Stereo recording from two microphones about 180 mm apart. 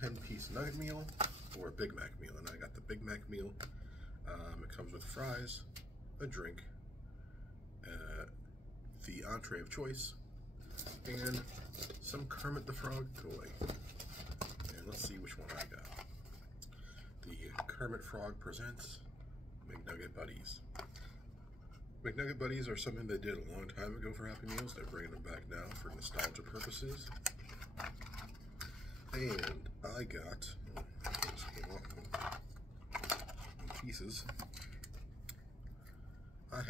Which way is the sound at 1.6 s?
10° right (ahead or behind).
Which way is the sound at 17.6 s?
10° right (ahead or behind).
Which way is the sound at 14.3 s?
35° right (ahead or behind).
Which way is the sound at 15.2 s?
5° right (ahead or behind).